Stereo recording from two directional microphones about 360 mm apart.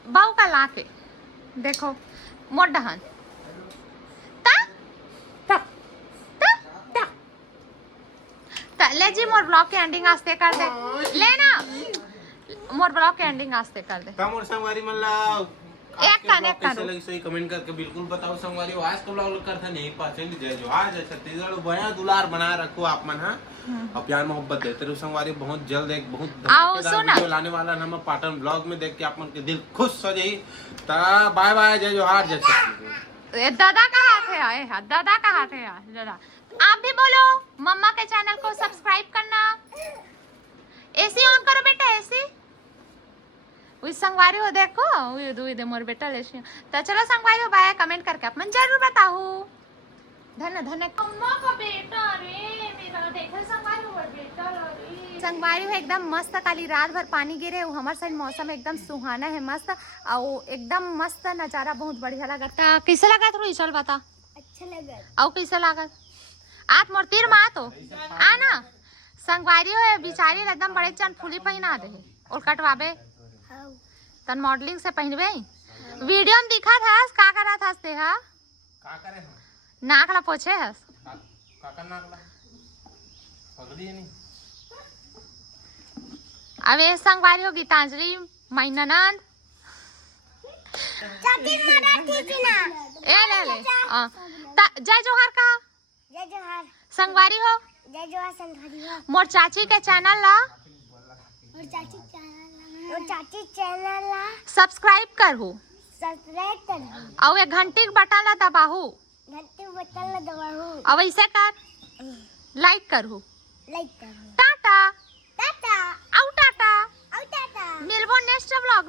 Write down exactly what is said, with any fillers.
भाऊ का लाख आहे देखो मोठा हान ता ता ता ता ता ले जी मोर ब्लॉग की एंडिंग आस्ते कर दे लेना मोर ब्लॉग की एंडिंग आस्ते कर दे का मोर संगवारी मला एक कान एक कान लगी सही कमेंट करके बिल्कुल बताओ संगवारी आज का ब्लॉग करता नहीं पाचन जय जो आज छत्तीसगढ़ भया दुलार बना रखो आप मन हां और प्यार मोहब्बत देते रहो संगवारी बहुत जल्द एक बहुत धमाकेदार वीडियो लाने वाला हम पाटन ब्लॉग में देख के आप मन के दिल खुश हो जाई ता बाय बाय जय जोहार जय छत्तीसगढ़। ए दादा का हाथ है आए हां दादा का हाथ है दादा आप भी बोलो मम्मा के चैनल को सब्सक्राइब करना एसी ऑन करो बेटा एसी उस संगवारी हो देखो वो दो इधर मोर बेटा ले तो चलो संगवारी हो बाय कमेंट करके आप मन जरूर बताओ धन्य धन्य अम्मा का बेटा रे मेरा देखो संगवारी हो बेटा रे संगवारी हो एकदम मस्त काली रात भर पानी गिरे हमार साइड मौसम एकदम सुहाना है मस्त और एकदम मस्त नजारा बहुत बढ़िया लगता कैसा लगा थोड़ा चल बता अच्छा लगा और कैसा लगा आप मोर तीर माँ तो आना संगवारी हो बिचारी एकदम बड़े चंद फूली पहना दे और कटवाबे तन मॉडलिंग से पहनबे वीडियो में दिखा था का करा था ते हा का करे हम नाक ला पोछे हस का का नाक ला पगड़ी नहीं अबे संगवारी हो गीतांजलि मैनानंद चाची मराठी थी ना ए ले ले हां जय जोहार का जय जोहार संगवारी हो जय जोहार संगवारी हो मोर चाची के चैनल ला मोर चाची चैनल और चाची चैनल ला सब्सक्राइब करहु सब्सक्राइब करहु और एक घंटी के बटन ला दबाहु घंटी के बटन ला दबाहु और ऐसे कर लाइक करहु लाइक करहु टाटा टाटा आउ टाटा आउ टाटा मिलबो नेक्स्ट व्लॉग।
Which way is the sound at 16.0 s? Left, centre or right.
Centre.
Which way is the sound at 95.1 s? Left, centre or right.
Centre.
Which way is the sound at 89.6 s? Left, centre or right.
Centre.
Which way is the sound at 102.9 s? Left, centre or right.
Centre.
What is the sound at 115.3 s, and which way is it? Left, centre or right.
Babbling, centre.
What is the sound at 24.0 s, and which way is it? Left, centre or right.
Speech, centre.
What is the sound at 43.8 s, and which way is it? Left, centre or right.
A woman's voice, centre.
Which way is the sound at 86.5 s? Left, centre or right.
Centre.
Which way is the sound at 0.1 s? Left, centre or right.
Centre.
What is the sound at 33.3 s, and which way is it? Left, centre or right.
Speech, centre.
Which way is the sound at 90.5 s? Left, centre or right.
Centre.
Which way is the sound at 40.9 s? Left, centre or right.
Centre.